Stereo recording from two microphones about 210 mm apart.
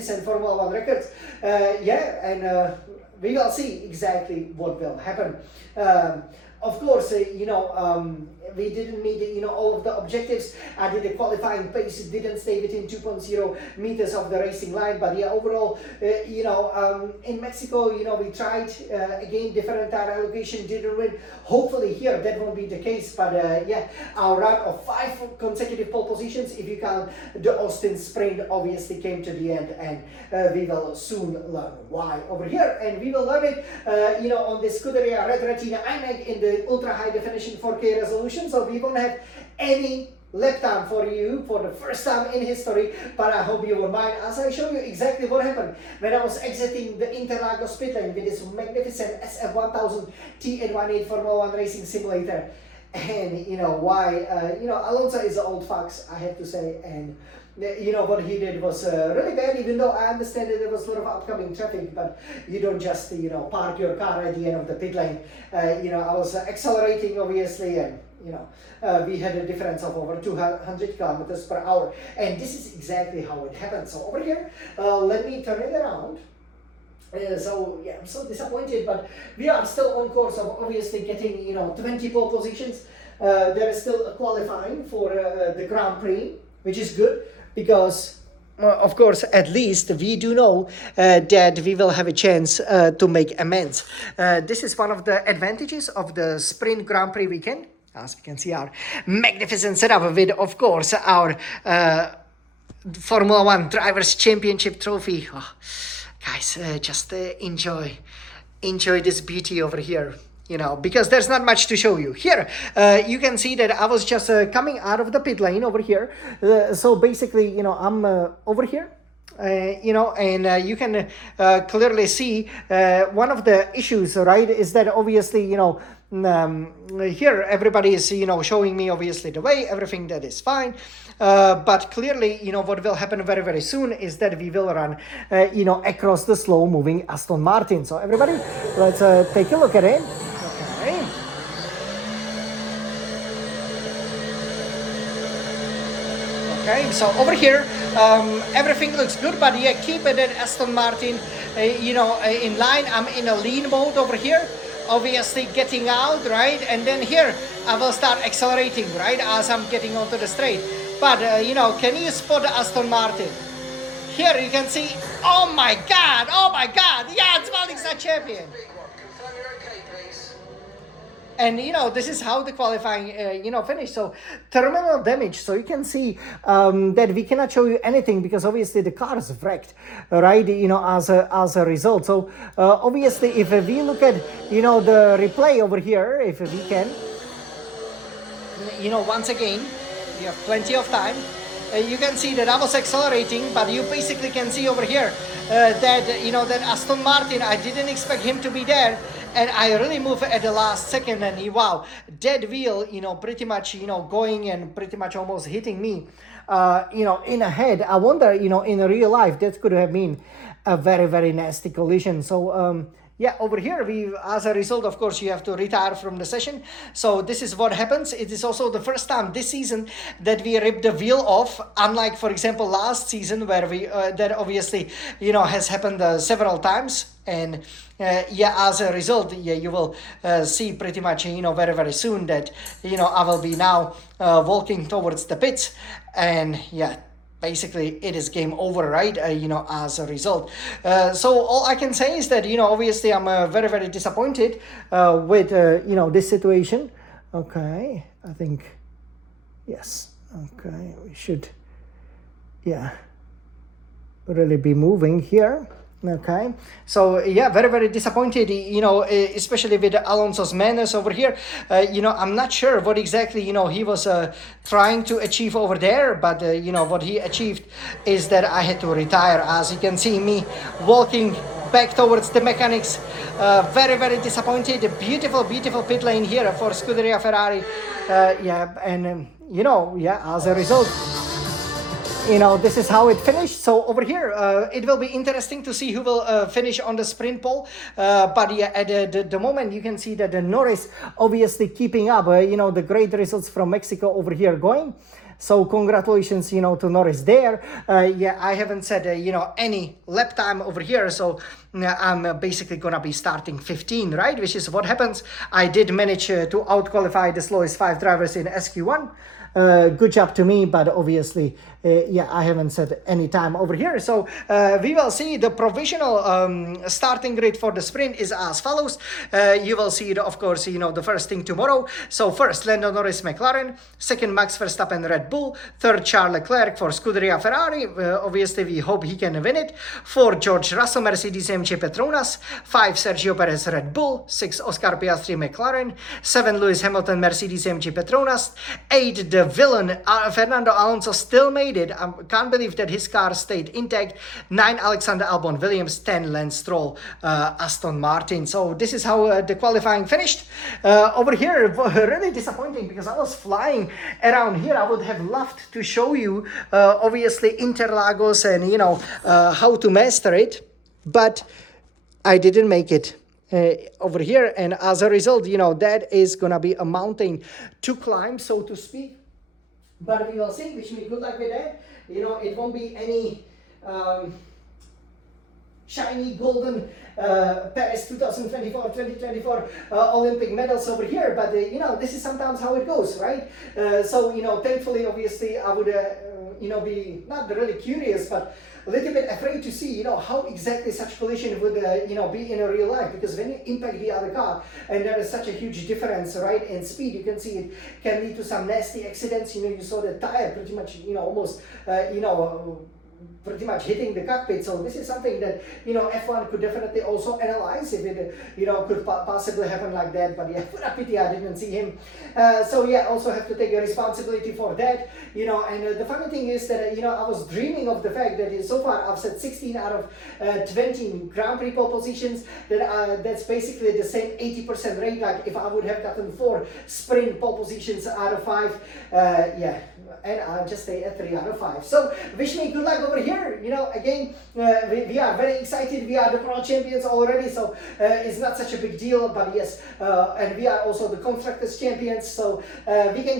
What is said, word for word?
and Formula One records. Uh, yeah, and uh, we will see exactly what will happen. Um, of course, uh, you know, um, we didn't meet, you know, all of the objectives. I did the qualifying pace, didn't stay within two point zero meters of the racing line, but yeah, overall, uh, you know, um, in Mexico, you know, we tried uh, again, different tire allocation, didn't win. Hopefully here, that won't be the case, but uh, yeah, our run of five consecutive pole positions, if you count the Austin sprint, obviously came to the end, and uh, we will soon learn why over here, and we will learn it, uh, you know, on the Scuderia Red Retina iMac in the ultra high definition four K resolution, so we won't have any lap time for you for the first time in history, but I hope you won't mind as I show you exactly what happened when I was exiting the Interlagos pit lane with this magnificent S F one thousand T eight eighteen Formula One Racing Simulator. And you know why, uh, you know, Alonso is an old fox, I have to say, and you know what he did was uh, really bad, even though I understand that there was a lot of upcoming traffic, but you don't just, you know, park your car at the end of the pit lane. Uh, you know, I was uh, accelerating obviously, and you know, uh, we had a difference of over two hundred kilometers per hour, and this is exactly how it happened. So over here, uh, let me turn it around. Uh, so yeah, I'm so disappointed, but we are still on course of obviously getting, you know, twenty pole positions. Uh, there is still a qualifying for uh, the Grand Prix, which is good because, uh, of course, at least we do know uh, that we will have a chance uh, to make amends. Uh, this is one of the advantages of the Sprint Grand Prix weekend. As we can see, our magnificent setup with, of course, our uh, Formula One Drivers' Championship trophy. Oh, guys, uh, just uh, enjoy, enjoy this beauty over here. You know, because there's not much to show you. Here, uh, you can see that I was just uh, coming out of the pit lane over here. Uh, so basically, you know, I'm uh, over here. Uh, you know, and uh, you can uh, clearly see uh, one of the issues, right, is that obviously, you know, um, here everybody is, you know, showing me obviously the way, everything that is fine. Uh, but clearly, you know, what will happen very, very soon is that we will run, uh, you know, across the slow-moving Aston Martin. So everybody, let's uh, take a look at it. Okay. Okay, so over here, um, everything looks good, but yeah, keep it at Aston Martin, uh, you know, uh, in line. I'm in a lean mode over here, obviously getting out, right? And then here, I will start accelerating, right, as I'm getting onto the straight. But, uh, you know, can you spot the Aston Martin? Here you can see, oh my God, oh my God, yeah, it's Alexa champion. And, you know, this is how the qualifying, uh, you know, finished. So, terminal damage. So, you can see um, that we cannot show you anything because, obviously, the car is wrecked, right, you know, as a, as a result. So, uh, obviously, if uh, we look at, you know, the replay over here, if we can, you know, once again, we have plenty of time. Uh, you can see that I was accelerating, but you basically can see over here uh, that, you know, that Aston Martin, I didn't expect him to be there. And I really moved at the last second, and wow, that wheel, you know, pretty much, you know, going and pretty much almost hitting me, uh, you know, in a head. I wonder, you know, in real life, that could have been a very, very nasty collision. So, um, yeah, over here, we, as a result, of course, you have to retire from the session. So this is what happens. It is also the first time this season that we ripped the wheel off, unlike, for example, last season where we, uh, that obviously, you know, has happened uh, several times. And uh, yeah, as a result, yeah, you will uh, see pretty much, you know, very, very soon that, you know, I will be now uh, walking towards the pits. and yeah, basically it is game over, right? Uh, you know, as a result. Uh, so all I can say is that, you know, obviously I'm uh, very, very disappointed uh, with, uh, you know, this situation. Okay, I think, yes, okay, we should, yeah, really be moving here. Okay, so yeah, very, very disappointed, you know, especially with Alonso's madness over here. Uh, you know, I'm not sure what exactly, you know, he was uh, trying to achieve over there, but, uh, you know, what he achieved is that I had to retire. As you can see me walking back towards the mechanics. Uh, very, very disappointed. Beautiful, beautiful pit lane here for Scuderia Ferrari. Uh, yeah, and, um, you know, yeah, as a result, you know, this is how it finished. So over here, uh, it will be interesting to see who will uh, finish on the sprint pole. Uh, but yeah, at the, the, the moment, you can see that the Norris obviously keeping up, uh, you know, the great results from Mexico over here going. So congratulations, you know, to Norris there. Uh, yeah, I haven't said, uh, you know, any lap time over here. So uh, I'm uh, basically going to be starting fifteen, right? Which is what happens. I did manage uh, to out-qualify the slowest five drivers in S Q one. Uh, good job to me, but obviously, uh, yeah, I haven't set any time over here. So uh, we will see the provisional um, starting grid for the sprint is as follows. Uh, you will see, it, of course, you know, the first thing tomorrow. So first, Lando Norris, McLaren. Second, Max Verstappen, Red Bull. Third, Charles Leclerc for Scuderia Ferrari. Uh, obviously, we hope he can win it. Four, George Russell, Mercedes A M G Petronas. Five, Sergio Perez, Red Bull. Six, Oscar Piastri, McLaren. Seven, Lewis Hamilton, Mercedes A M G Petronas. Eight, the villain uh, Fernando Alonso still made it. I can't believe that his car stayed intact. Nine, Alexander Albon Williams. Ten, Lance Stroll, uh, Aston Martin. So this is how uh, the qualifying finished. Uh, over here, really disappointing because I was flying around here. I would have loved to show you, uh, obviously, Interlagos and, you know, uh, how to master it, but I didn't make it. Uh, over here, and as a result, you know, that is gonna be a mountain to climb, so to speak. But we will see. Wish me good luck with that. You know, it won't be any um, shiny golden uh, Paris twenty twenty-four twenty twenty-four uh, Olympic medals over here, but uh, you know, this is sometimes how it goes, right? Uh, so, you know, thankfully, obviously, I would, uh, you know, be not really curious, but a little bit afraid to see, you know, how exactly such collision would, uh, you know, be in a real life, because when you impact the other car and there is such a huge difference, right, in speed, you can see it can lead to some nasty accidents. You know, you saw the tire pretty much, you know, almost, uh, you know, uh, pretty much hitting the cockpit. So this is something that, you know, F one could definitely also analyze if it, you know, could possibly happen like that. But yeah, for a pity I didn't see him. Uh, so yeah, also have to take a responsibility for that, you know. And uh, the funny thing is that, uh, you know, I was dreaming of the fact that so far I've set sixteen out of uh, twenty Grand Prix pole positions. That uh, that's basically the same eighty percent rate. Like if I would have gotten four sprint pole positions out of five, uh, yeah, and I'll just stay at three out of five. So wish me good luck over here. You know, again, uh, we, we are very excited. We are the Pro Champions already, so uh, it's not such a big deal. But yes, uh, and we are also the Constructors Champions, so uh, we can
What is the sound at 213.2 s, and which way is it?
Speech, 5° right (ahead or behind).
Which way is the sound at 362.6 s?
10° right (ahead or behind).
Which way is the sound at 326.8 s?
5° left (ahead or behind).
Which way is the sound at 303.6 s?
5° left (ahead or behind).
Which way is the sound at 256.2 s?
15° right (ahead or behind).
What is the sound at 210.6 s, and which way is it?
Speech, 10° right (ahead or behind).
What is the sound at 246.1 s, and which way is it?
A woman's voice, 5° right (ahead or behind).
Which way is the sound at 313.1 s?
20° right (ahead or behind).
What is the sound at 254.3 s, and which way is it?
A woman's voice, centre (ahead or behind).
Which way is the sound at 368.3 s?
55° left (ahead or behind).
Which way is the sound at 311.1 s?
65° right (ahead or behind).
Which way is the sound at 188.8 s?
Centre (ahead or behind).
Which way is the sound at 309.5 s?
20° right (ahead or behind).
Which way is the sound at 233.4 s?
5° left (ahead or behind).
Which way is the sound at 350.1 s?
5° left (ahead or behind).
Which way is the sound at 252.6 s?
5° right (ahead or behind).